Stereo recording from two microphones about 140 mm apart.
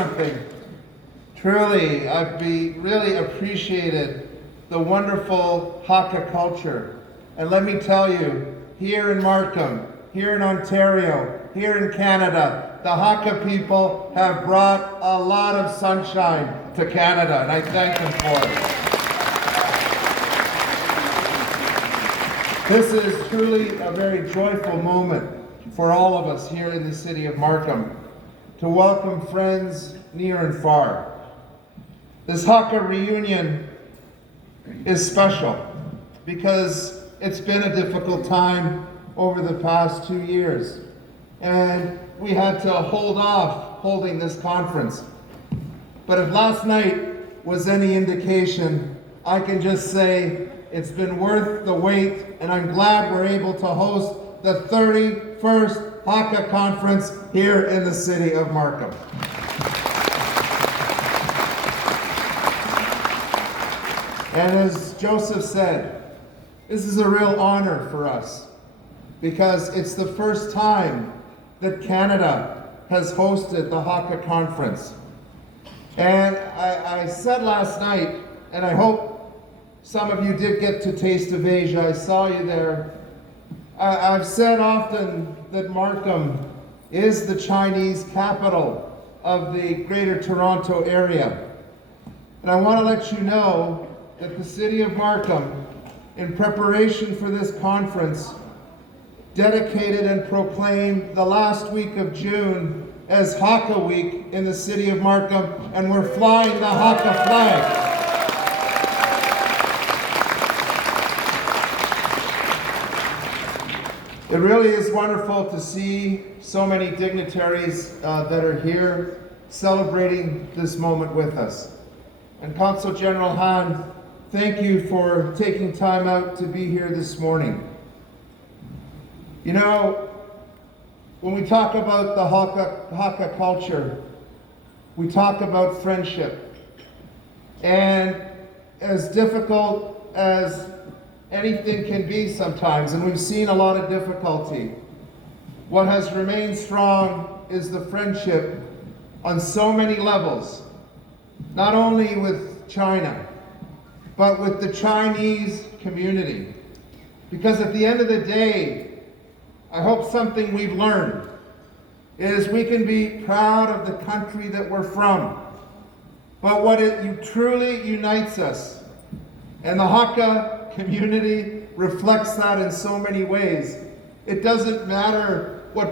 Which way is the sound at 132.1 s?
60° left (ahead or behind).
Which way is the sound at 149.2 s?
65° left (ahead or behind).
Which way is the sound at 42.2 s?
55° left (ahead or behind).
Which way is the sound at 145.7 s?
65° left (ahead or behind).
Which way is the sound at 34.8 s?
60° left (ahead or behind).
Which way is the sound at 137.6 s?
65° left (ahead or behind).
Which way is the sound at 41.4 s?
55° left (ahead or behind).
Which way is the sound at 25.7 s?
55° left (ahead or behind).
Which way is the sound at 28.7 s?
60° left (ahead or behind).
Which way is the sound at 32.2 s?
55° left (ahead or behind).